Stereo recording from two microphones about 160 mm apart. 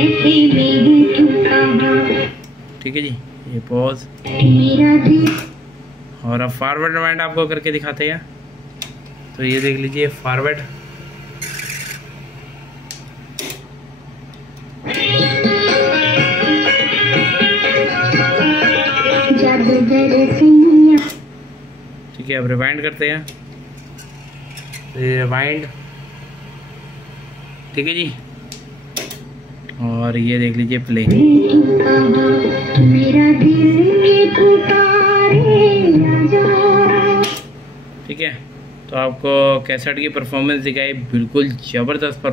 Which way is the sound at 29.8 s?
25° right (ahead or behind).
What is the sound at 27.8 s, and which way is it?
Speech, 30° right (ahead or behind).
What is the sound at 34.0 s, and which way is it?
Music, 90° right.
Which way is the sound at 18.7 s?
40° right (ahead or behind).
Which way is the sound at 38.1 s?
25° right (ahead or behind).